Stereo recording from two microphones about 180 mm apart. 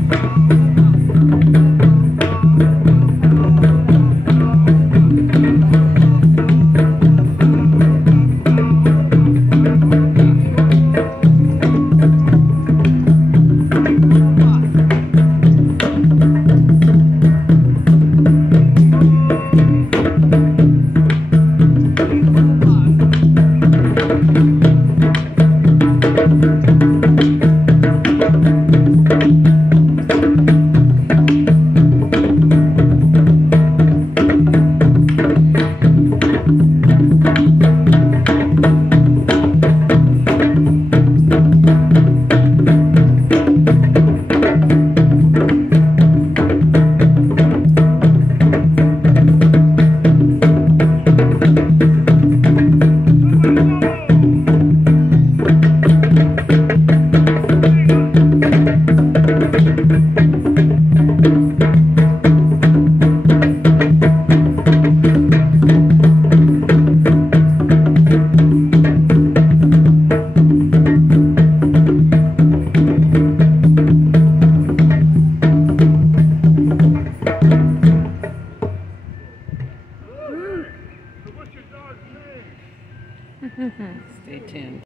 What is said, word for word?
Stay tuned.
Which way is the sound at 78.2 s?
15° right (ahead or behind).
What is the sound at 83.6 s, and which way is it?
Music, centre (ahead or behind).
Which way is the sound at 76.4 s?
5° left (ahead or behind).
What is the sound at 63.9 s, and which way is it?
Music, 10° left (ahead or behind).